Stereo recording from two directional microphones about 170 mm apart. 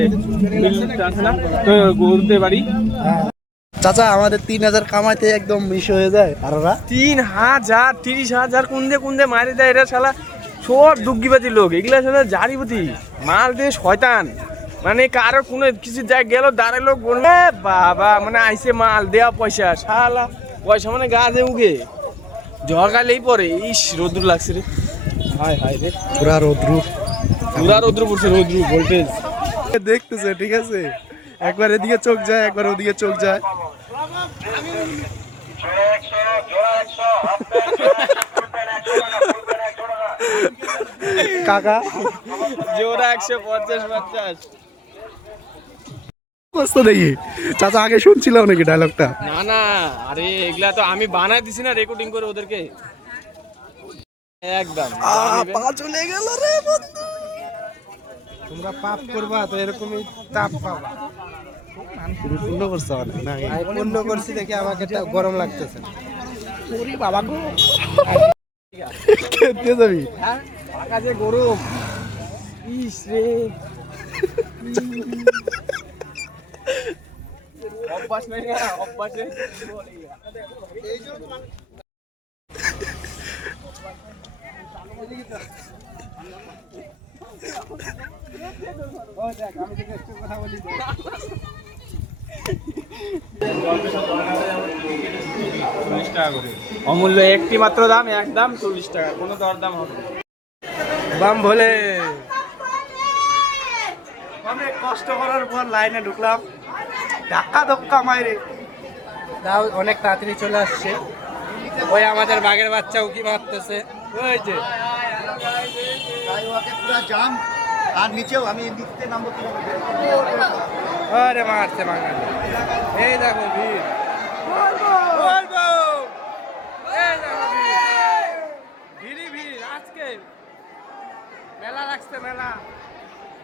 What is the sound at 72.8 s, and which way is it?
Speech, 50° left (ahead or behind).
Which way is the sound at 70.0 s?
45° left (ahead or behind).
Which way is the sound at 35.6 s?
70° right (ahead or behind).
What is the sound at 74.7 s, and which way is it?
Mouse, centre (ahead or behind).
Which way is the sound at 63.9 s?
25° right (ahead or behind).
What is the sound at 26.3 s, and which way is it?
Speech, centre (ahead or behind).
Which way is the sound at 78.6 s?
5° right (ahead or behind).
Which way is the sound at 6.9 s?
20° right (ahead or behind).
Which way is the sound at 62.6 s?
15° left (ahead or behind).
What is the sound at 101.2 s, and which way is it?
Speech, 10° right (ahead or behind).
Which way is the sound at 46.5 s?
10° right (ahead or behind).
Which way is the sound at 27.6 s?
50° right (ahead or behind).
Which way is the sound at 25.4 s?
50° right (ahead or behind).